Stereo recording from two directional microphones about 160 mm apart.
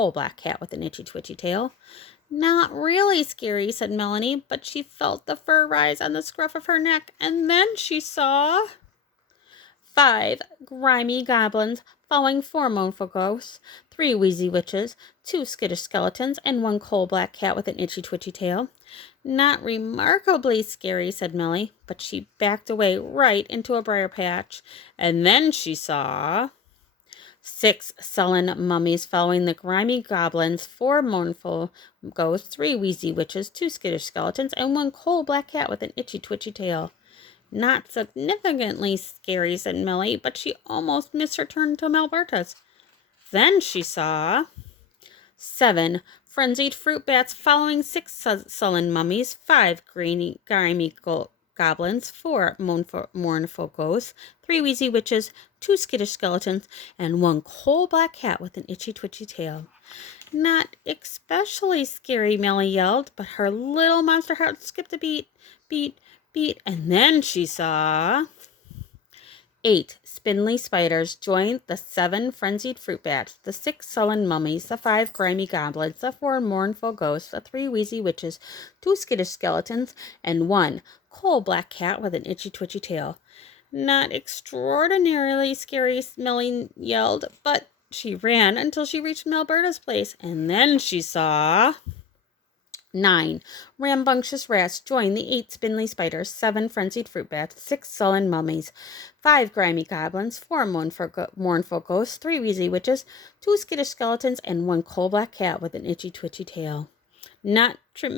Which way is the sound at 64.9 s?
45° left (ahead or behind).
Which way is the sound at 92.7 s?
25° left (ahead or behind).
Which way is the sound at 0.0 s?
30° left (ahead or behind).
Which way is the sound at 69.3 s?
25° left (ahead or behind).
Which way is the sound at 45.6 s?
30° left (ahead or behind).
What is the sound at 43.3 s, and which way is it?
Speech, 40° left (ahead or behind).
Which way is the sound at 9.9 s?
25° left (ahead or behind).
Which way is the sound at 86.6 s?
40° left (ahead or behind).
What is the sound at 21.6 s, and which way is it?
A woman's voice, 35° left (ahead or behind).